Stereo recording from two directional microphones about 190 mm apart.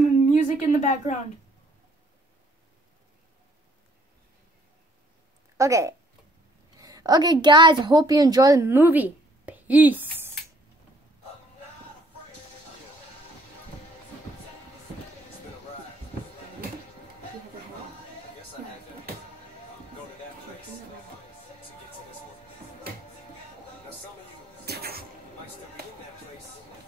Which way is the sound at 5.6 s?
15° right (ahead or behind).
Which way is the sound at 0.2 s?
40° left (ahead or behind).